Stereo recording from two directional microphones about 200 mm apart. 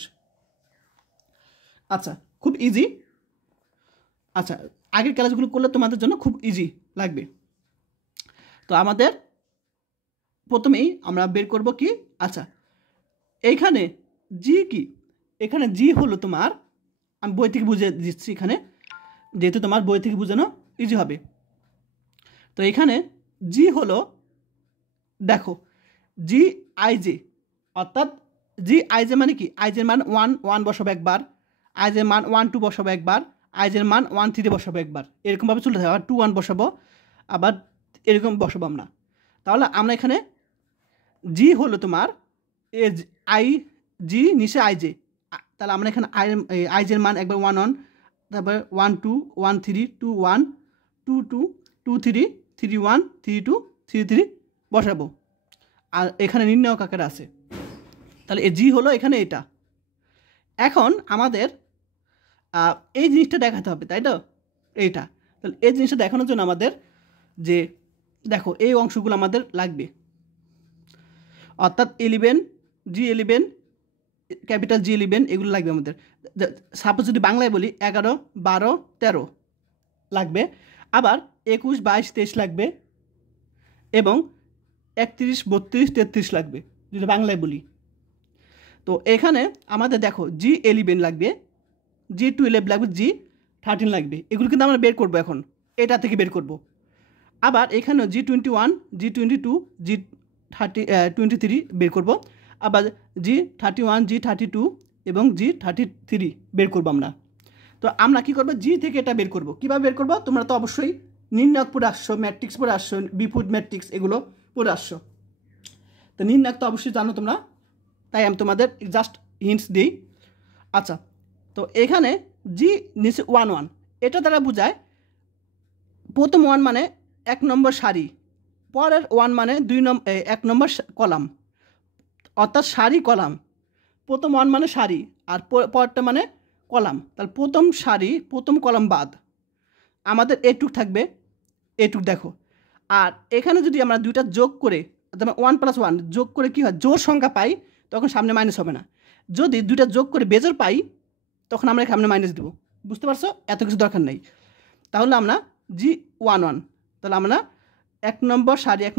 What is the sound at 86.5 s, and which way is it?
A man's voice, 35° right (ahead or behind).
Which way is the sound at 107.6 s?
55° right (ahead or behind).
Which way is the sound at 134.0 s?
35° right (ahead or behind).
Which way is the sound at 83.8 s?
50° right (ahead or behind).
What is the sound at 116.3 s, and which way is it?
Speech, 20° right (ahead or behind).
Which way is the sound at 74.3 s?
50° right (ahead or behind).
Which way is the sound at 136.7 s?
40° right (ahead or behind).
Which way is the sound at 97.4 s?
50° right (ahead or behind).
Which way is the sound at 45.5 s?
55° right (ahead or behind).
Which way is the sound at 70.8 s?
50° right (ahead or behind).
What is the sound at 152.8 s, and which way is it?
A woman's voice, 35° right (ahead or behind).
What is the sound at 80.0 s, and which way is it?
Speech, 35° right (ahead or behind).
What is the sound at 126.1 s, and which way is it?
Speech, 55° right (ahead or behind).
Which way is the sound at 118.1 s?
45° right (ahead or behind).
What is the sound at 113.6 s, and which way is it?
Speech, 20° right (ahead or behind).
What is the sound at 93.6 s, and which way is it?
Speech, 35° right (ahead or behind).